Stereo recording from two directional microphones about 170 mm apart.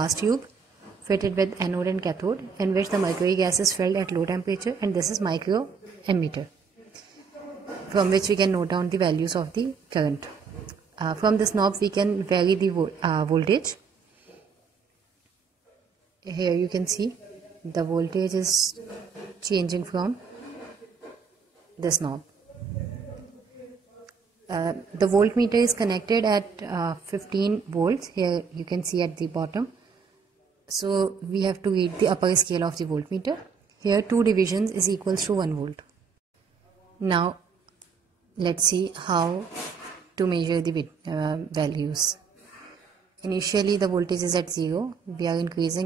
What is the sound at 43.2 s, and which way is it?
A woman's voice, 20° right (ahead or behind).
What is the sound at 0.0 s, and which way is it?
A woman's voice, 20° right (ahead or behind).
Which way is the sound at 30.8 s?
25° right (ahead or behind).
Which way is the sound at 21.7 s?
25° right (ahead or behind).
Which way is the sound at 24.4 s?
25° right (ahead or behind).